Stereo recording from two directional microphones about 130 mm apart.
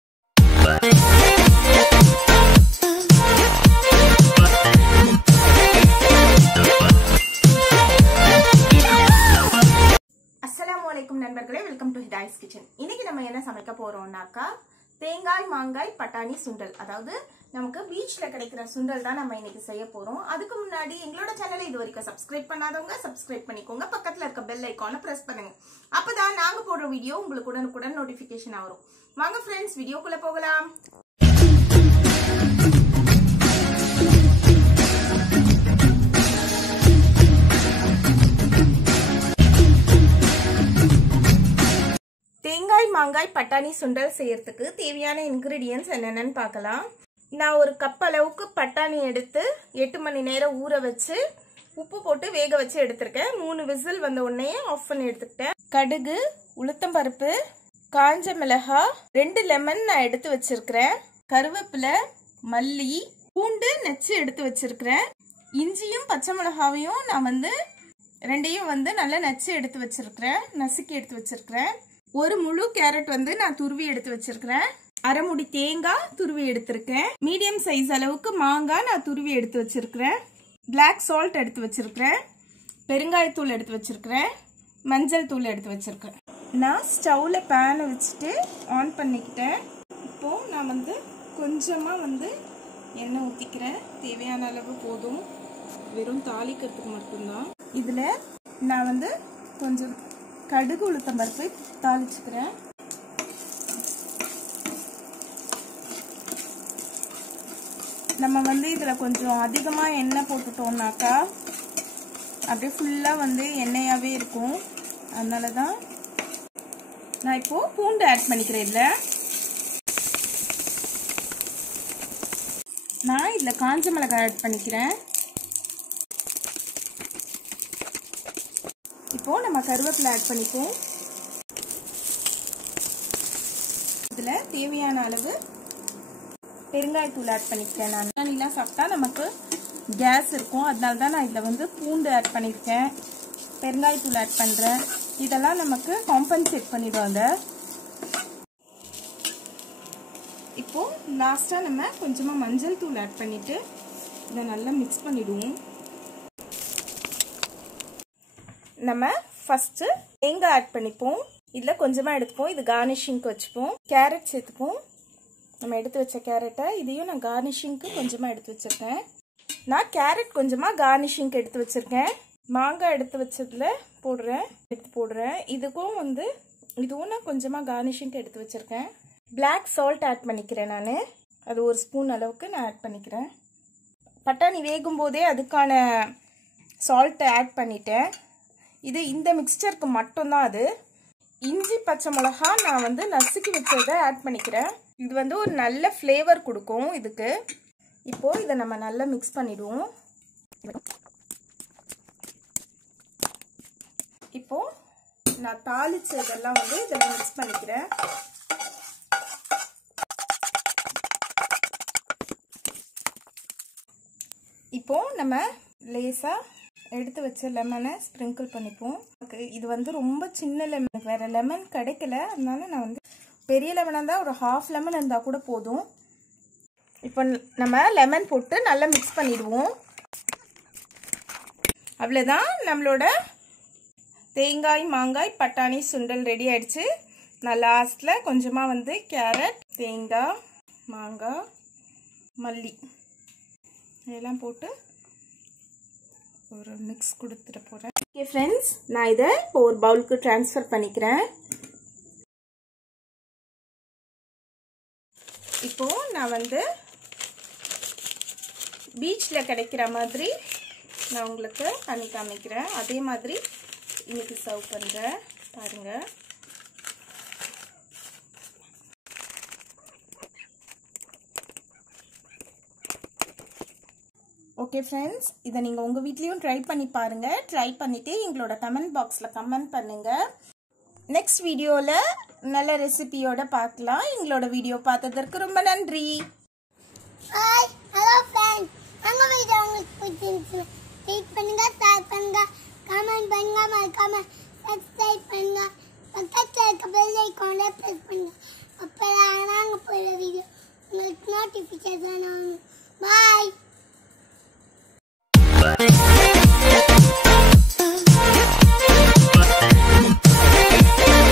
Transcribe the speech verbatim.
நண்பர்களே welcome to ஹிதாய்ஸ் kitchen. இன்னைக்கு நம்ம என்ன சமைக்க போறோம்னாக்கா தேங்காய் மாங்காய் பட்டாணி சுண்டல், அதாவது நமக்கு பீச்ல கிடைக்கிற சுண்டல் தான் நம்ம இன்னைக்கு செய்ய போறோம். அதுக்கு முன்னாடி எங்களோட சேனலை இது வரைக்கும் சப்ஸ்கிரைப் பண்ணாதவங்க சப்ஸ்கிரைப் பண்ணிக்கோங்க. பக்கத்துல இருக்க பெல் ஐகானை பிரஸ் பண்ணுங்க. அப்பதான் நாங்க போடுற வீடியோ உங்களுக்கு உடனுக்குடன் நோட்டிபிகேஷன் வரும். வாங்க ஃப்ரெண்ட்ஸ், வீடியோக்குள்ள போகலாம். தேங்காய் மாங்காய் பட்டாணி சுண்டல் செய்யறதுக்கு தேவையான இன்கிரீடியன்ட்ஸ் என்னென்னு பார்க்கலாம். நான் ஒரு கப் அளவுக்கு பட்டாணி எடுத்து எட்டு மணி நேரம் ஊற வச்சு உப்பு போட்டு வேக வச்சு எடுத்திருக்கேன். மூணு விசில் வந்த உடனே ஆஃப் பண்ணி எடுத்துக்கிட்டேன். கடுகு, உளுத்தம்பருப்பு, காஞ்ச மிளகாய், ரெண்டு லெமன் நான் எடுத்து வச்சிருக்கிறேன். கருவேப்பிலை, மல்லி, பூண்டு நெச்சு எடுத்து வச்சிருக்கிறேன். இஞ்சியும் பச்சை மிளகாவையும் நான் வந்து ரெண்டையும் வந்து நல்லா நெச்சு எடுத்து வச்சிருக்கிறேன், நசுக்கி எடுத்து வச்சிருக்கிறேன். ஒரு முழு கேரட் வந்து நான் துருவி எடுத்து வச்சிருக்கிறேன். அரை முடி தேங்காய் துருவி எடுத்திருக்கேன். மீடியம் சைஸ் அளவுக்கு மாங்காய் நான் துருவி எடுத்து வச்சிருக்கிறேன். பிளாக் சால்ட் எடுத்து வச்சிருக்கிறேன். பெருங்காயத்தூள் எடுத்து வச்சிருக்கிறேன். மஞ்சள் தூள் எடுத்து வச்சிருக்கிறேன். நான் ஸ்டவ்ல பேனை வச்சுட்டு ஆன் பண்ணிக்கிட்டேன். இப்போ நான் வந்து கொஞ்சமா வந்து எண்ணெய் ஊற்றிக்கிறேன். தேவையான அளவு போதும், வெறும் தாளிக்கிறதுக்கு மட்டும்தான். இதுல நான் வந்து கொஞ்சம் கடுகு உளுத்தம் பருப்பு தாளிச்சுக்கிறேன். நம்ம வந்து இதுல கொஞ்சம் அதிகமா எண்ணெய் போட்டுட்டோம்னாக்கா அப்படியே ஃபுல்லா வந்து எண்ணெயாவே இருக்கும். அதனாலதான் நான் இப்போ பூண்டு ஆட் பண்ணிக்கிறேன். இல்ல நான் இதுல காஞ்ச மிளகாய் ஆட் பண்ணிக்கிறேன். இப்போ நம்ம கருவேப்பிலை ஆட் பண்ணிப்போம். இதுல தேவையான அளவு பெருங்காயத்தூள் ஆட் பண்ணிக்கிறேன். நான் தண்ணிலாம் சாப்பிட்டா நமக்கு கேஸ் இருக்கும், அதனால தான் நான் இதுல வந்து பூண்டு ஆட் பண்ணிருக்கேன், பெருங்காயத்தூள் ஆட் பண்றேன். இதெல்லாம் நமக்கு காம்பன்சேட் பண்ணிடுவாங்க. இப்போ லாஸ்டா நம்ம கொஞ்சமா மஞ்சள் தூள் ஆட் பண்ணிட்டு இதை நல்லா மிக்ஸ் பண்ணிடுவோம். நம்ம ஃபர்ஸ்ட் தேங்காய் ஆட் பண்ணிப்போம். இதில் கொஞ்சமாக எடுத்துப்போம். இது கார்னிஷிங்க்கு வச்சுப்போம். கேரட் சேர்த்துப்போம். நம்ம எடுத்து வச்ச கேரட்டை இதையும் நான் கார்னிஷிங்க்கு கொஞ்சமாக எடுத்து வச்சுருக்கேன். நான் கேரட் கொஞ்சமாக கார்னிஷிங்க்கு எடுத்து வச்சுருக்கேன். மாங்காய் எடுத்து வச்சதில் போடுறேன் எடுத்து போடுறேன். இதுக்கும் வந்து இதுவும் நான் கொஞ்சமாக கார்னிஷிங்க்கு எடுத்து வச்சுருக்கேன். பிளாக் சால்ட் ஆட் பண்ணிக்கிறேன். நான் அது ஒரு ஸ்பூன் அளவுக்கு நான் ஆட் பண்ணிக்கிறேன். பட்டாணி வேகும் போதே அதுக்கான சால்ட்டை ஆட் பண்ணிட்டேன். இது இந்த மிக்ஸ்சருக்கு மட்டும்தான் அது. இஞ்சி பச்சை மிளகா நான் வந்து நசுக்கி வச்சதை ஆட் பண்ணிக்கிறேன். இது வந்து ஒரு நல்ல ஃப்ளேவர் கொடுக்கும் இதுக்கு. இப்போது இதை நம்ம நல்லா மிக்ஸ் பண்ணிடுவோம். இப்போது நான் தாளிச்ச இதெல்லாம் வந்து இதில் மிக்ஸ் பண்ணிக்கிறேன். இப்போது நம்ம லேசாக எடுத்து வச்ச லெமனை ஸ்ப்ரிங்கிள் பண்ணிப்போம். இது வந்து ரொம்ப சின்ன லெமன், வேறு லெமன் கிடைக்கல, அதனால நான் வந்து பெரிய லெமனாக இருந்தால் ஒரு ஹாஃப் லெமன் இருந்தால் கூட போதும். இப்போ நம்ம லெமன் போட்டு நல்லா மிக்ஸ் பண்ணிடுவோம். அவ்வளோதான், நம்மளோட தேங்காய் மாங்காய் பட்டாணி சுண்டல் ரெடி ஆயிடுச்சு. நான் லாஸ்ட்டில் கொஞ்சமாக வந்து கேரட், தேங்காய், மாங்காய், மல்லி இதெல்லாம் போட்டு ஒரு மிக்ஸ் கொடுத்துட்டு போகிறேன். ஓகே ஃப்ரெண்ட்ஸ், நான் இதை இப்போ ஒரு பவுலுக்கு ட்ரான்ஸ்ஃபர் பண்ணிக்கிறேன். இப்போது நான் வந்து பீச்சில் கிடைக்கிற மாதிரி நான் உங்களுக்கு பண்ணி காமிக்கிறேன். அதே மாதிரி இன்னைக்கு சர்வ் பண்ணுறேன் பாருங்கள். ஓகே ஃப்ரெண்ட்ஸ், இதை நீங்கள் உங்கள் வீட்லேயும் ட்ரை பண்ணி பாருங்கள். ட்ரை பண்ணிவிட்டு எங்களோட கமெண்ட் பாக்ஸில் கமெண்ட் பண்ணுங்கள். நெக்ஸ்ட் வீடியோவில் நல்ல ரெசிபியோட பார்க்கலாம். எங்களோட வீடியோ பார்த்ததற்கு ரொம்ப நன்றி. ஹாய் ஹலோ ஃப்ரெண்ட்ஸ், எங்கள் வீடியோ உங்களுக்கு பிடிச்சிருந்துச்சு லைக் பண்ணுங்க, ஷேர் பண்ணுங்க, கமெண்ட் பண்ணுங்க, மறக்காம சப்ஸ்கிரைப் பண்ணுங்க, பக்கத்தில் இருக்க பெல் ஐகானை ப்ரெஸ் பண்ணுங்க. அப்போ நாங்கள் போகிற வீடியோ உங்களுக்கு நோட்டிஃபிகேஷன் ஆகும். பாய்.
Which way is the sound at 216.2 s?
15° left (ahead or behind).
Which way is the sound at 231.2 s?
5° right (ahead or behind).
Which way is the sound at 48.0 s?
20° right (ahead or behind).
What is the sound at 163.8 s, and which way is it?
Speech, 25° right (ahead or behind).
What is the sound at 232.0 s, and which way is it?
Speech, 5° right (ahead or behind).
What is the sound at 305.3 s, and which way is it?
Music, centre (ahead or behind).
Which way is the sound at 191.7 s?
15° right (ahead or behind).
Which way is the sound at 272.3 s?
25° left (ahead or behind).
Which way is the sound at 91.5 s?
35° right (ahead or behind).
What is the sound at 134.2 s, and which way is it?
Speech, 25° right (ahead or behind).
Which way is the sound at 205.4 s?
20° right (ahead or behind).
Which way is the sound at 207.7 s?
20° right (ahead or behind).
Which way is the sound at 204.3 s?
10° right (ahead or behind).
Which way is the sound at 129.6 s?
25° right (ahead or behind).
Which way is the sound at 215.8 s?
15° left (ahead or behind).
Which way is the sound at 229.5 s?
Centre (ahead or behind).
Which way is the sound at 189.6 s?
15° right (ahead or behind).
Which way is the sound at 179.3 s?
15° left (ahead or behind).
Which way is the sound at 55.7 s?
10° left (ahead or behind).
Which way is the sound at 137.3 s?
15° right (ahead or behind).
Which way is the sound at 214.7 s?
Centre (ahead or behind).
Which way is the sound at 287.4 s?
25° right (ahead or behind).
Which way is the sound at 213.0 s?
5° right (ahead or behind).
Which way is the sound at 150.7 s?
35° right (ahead or behind).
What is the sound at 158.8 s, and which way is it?
Speech, 20° right (ahead or behind).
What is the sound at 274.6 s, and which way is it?
Speech, 20° right (ahead or behind).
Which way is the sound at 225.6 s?
20° right (ahead or behind).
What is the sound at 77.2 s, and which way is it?
Speech, 5° right (ahead or behind).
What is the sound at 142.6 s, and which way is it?
Speech, 5° right (ahead or behind).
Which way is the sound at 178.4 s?
30° right (ahead or behind).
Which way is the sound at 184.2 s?
5° right (ahead or behind).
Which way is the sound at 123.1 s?
15° right (ahead or behind).